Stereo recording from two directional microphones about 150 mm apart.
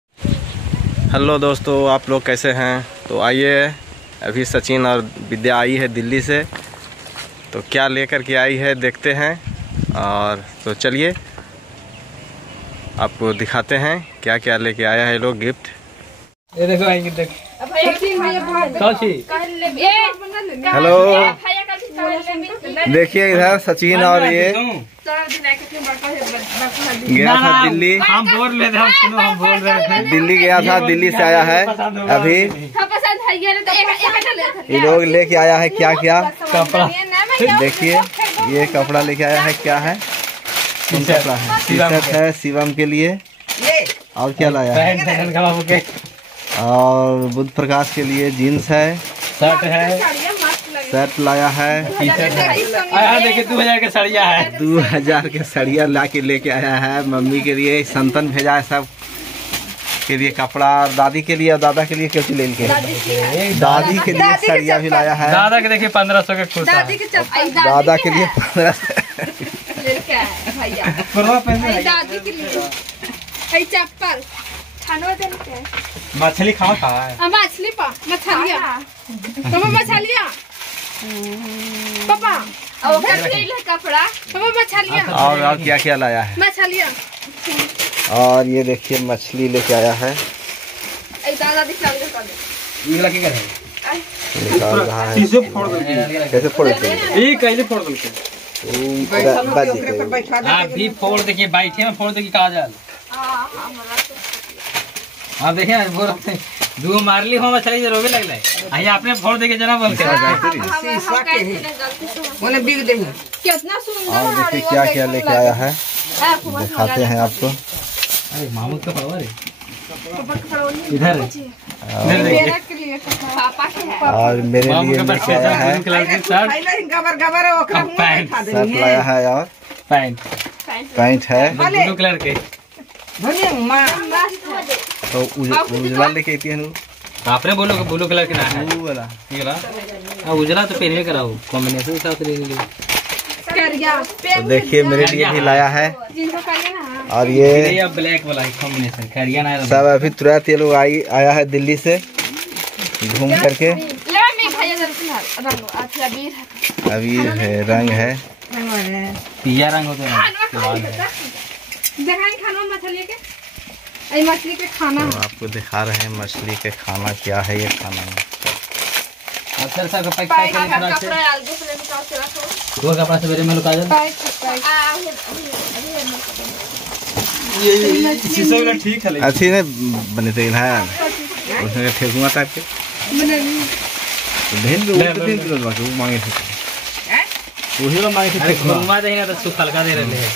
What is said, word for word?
Hello दोस्तों, आप लोग कैसे हैं? तो आइए, अभी सचिन और विद्या आई है दिल्ली से, तो क्या लेकर के आई है देखते हैं। और तो चलिए आपको दिखाते हैं क्या क्या लेके आया है लोग गिफ्ट। ये देखो आई देख। हेलो, देखिए इधर सचिन और ये गया था दिल्ली। हम बोल रहे थे, सुनो हम बोल रहे थे दिल्ली गया था, दिल्ली से आया है अभी। ये लोग लेके आया है क्या क्या कपड़ा, देखिए ये कपड़ा लेके आया है, क्या है कपड़ा है, टी शर्ट है शिवम के लिए। और क्या लाया है? और बुद्ध प्रकाश के लिए जीन्स है, शर्ट है, शर्ट लाया है, टी शर्ट है। देखिए दो हजार के सड़िया है, दो हजार के सड़िया ला के लेके आया है। मम्मी के लिए संतन भेजा है, सब के लिए कपड़ा। दादी के लिए और दादा के लिए क्यों ले के दादी के लिए सड़िया भी लाया है। दादा के देखिए पंद्रह सौ के खुश, दादा के लिए पंद्रह सौ मछली खाओ खा मछली पा मछलिया पापा मछलिया पापा और कपड़ा पापा मछलिया। और और क्या क्या लाया है? मछलिया। और ये देखिए मछली लेके आया है, निकाल रहा है। कैसे फोड़ कैसे फोड़ अभी फोड़ देखिए, बैठे में फोड़ देखिए काजल। हाँ देखिए दो मारली हो मछली रोवे लगला है। आपने फोड़ देके जना बोलते कितना सुंदर। और देखिए क्या क्या लेके आया है, दिखाते हैं आपको। मामू का पावर इधर और मेरे लिए लेके आया है शर्ट लाया है और पैंट पैंट है ब्लू कलर के। तो उजला लेके आती है, आपने बोलो कि ब्लू कलर के ना है वाला ये वाला उजला तो पहनने करा हो कॉम्बिनेशन के साथ ले लीजिए। तो देखिए मेरे लिए भी लाया है। और ये ब्लैक वाला कॉम्बिनेशन खैरिया ना सब अभी तुरंत ये लोग आई आया है दिल्ली से घूम करके। अभी है रंग है पिया रंग होता है। मछली के खाना तो आपको दिखा रहे हैं मछली के खाना क्या है। ये खाना में अच्छा सा पैक पैक वो कपड़ा से मेरे में लुका जा। ये शीशा वाला ठीक है अच्छी ने बने थे ना उसने ठेकुआ टाइप के भेज दो तो तीन किलो बाकी वो मांगे थे वही लोग मांगे थे ठेकुआ दे ना तो सुखा लगा दे रहे हैं।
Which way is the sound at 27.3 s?
10° right (ahead or behind).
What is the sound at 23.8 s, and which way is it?
Speech, 15° left (ahead or behind).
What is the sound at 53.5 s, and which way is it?
Speech, 5° right (ahead or behind).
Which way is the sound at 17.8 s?
Centre (ahead or behind).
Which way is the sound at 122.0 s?
25° left (ahead or behind).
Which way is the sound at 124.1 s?
10° left (ahead or behind).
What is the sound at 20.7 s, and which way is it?
Speech, 5° left (ahead or behind).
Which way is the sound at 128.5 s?
10° left (ahead or behind).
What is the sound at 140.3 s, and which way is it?
Speech, centre (ahead or behind).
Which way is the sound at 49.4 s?
30° left (ahead or behind).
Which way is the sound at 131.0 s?
15° left (ahead or behind).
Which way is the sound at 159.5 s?
20° right (ahead or behind).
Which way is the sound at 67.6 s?
20° left (ahead or behind).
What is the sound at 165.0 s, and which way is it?
Speech, 5° right (ahead or behind).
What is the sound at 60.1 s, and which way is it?
Speech, 5° left (ahead or behind).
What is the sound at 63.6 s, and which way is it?
Speech, 5° right (ahead or behind).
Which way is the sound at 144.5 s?
10° left (ahead or behind).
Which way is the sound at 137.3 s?
5° right (ahead or behind).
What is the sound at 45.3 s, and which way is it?
Speech, 20° left (ahead or behind).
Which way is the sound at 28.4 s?
5° right (ahead or behind).